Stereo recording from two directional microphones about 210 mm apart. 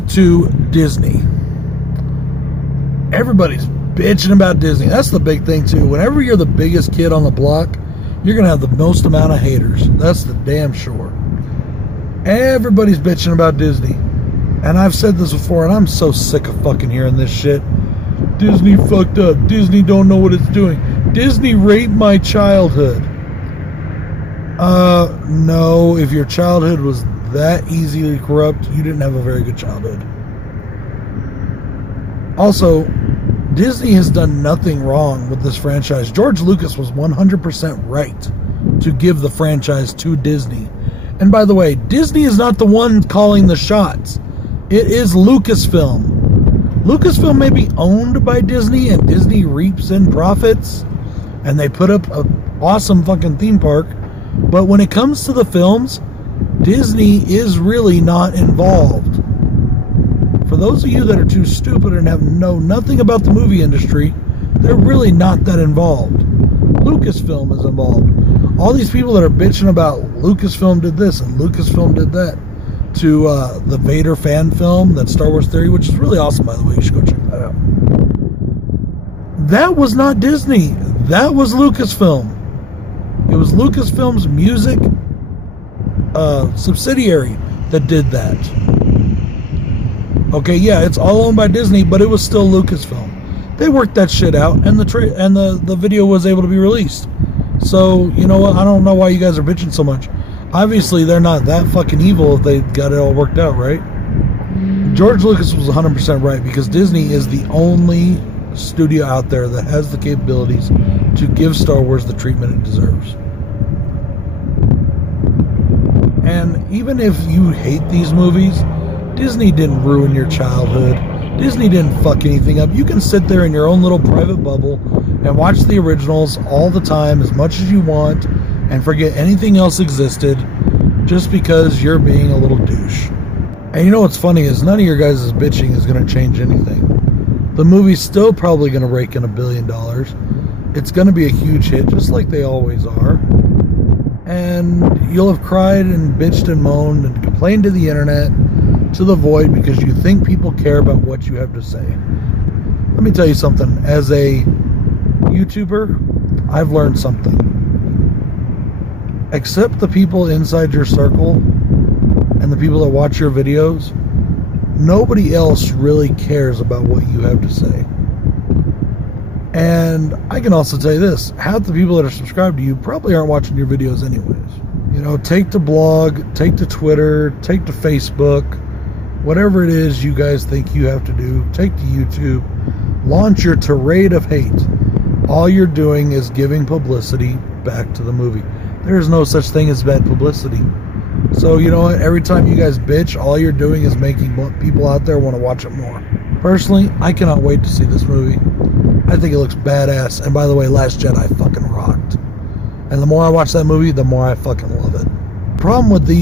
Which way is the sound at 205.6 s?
10° left (ahead or behind).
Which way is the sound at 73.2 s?
5° left (ahead or behind).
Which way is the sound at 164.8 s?
5° left (ahead or behind).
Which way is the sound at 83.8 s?
15° left (ahead or behind).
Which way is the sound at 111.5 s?
20° left (ahead or behind).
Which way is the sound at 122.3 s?
10° left (ahead or behind).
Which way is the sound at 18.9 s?
5° left (ahead or behind).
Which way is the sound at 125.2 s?
10° left (ahead or behind).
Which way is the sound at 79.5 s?
10° left (ahead or behind).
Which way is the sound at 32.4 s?
5° left (ahead or behind).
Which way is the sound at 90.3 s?
10° left (ahead or behind).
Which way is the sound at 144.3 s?
5° left (ahead or behind).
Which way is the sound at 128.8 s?
10° left (ahead or behind).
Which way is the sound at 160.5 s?
5° left (ahead or behind).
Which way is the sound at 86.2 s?
15° left (ahead or behind).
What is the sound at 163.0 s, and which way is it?
Speech, 5° left (ahead or behind).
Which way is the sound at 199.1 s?
10° left (ahead or behind).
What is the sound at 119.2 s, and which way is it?
Speech, 10° left (ahead or behind).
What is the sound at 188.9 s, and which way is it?
Speech, 5° left (ahead or behind).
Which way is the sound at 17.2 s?
10° left (ahead or behind).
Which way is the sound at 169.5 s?
5° left (ahead or behind).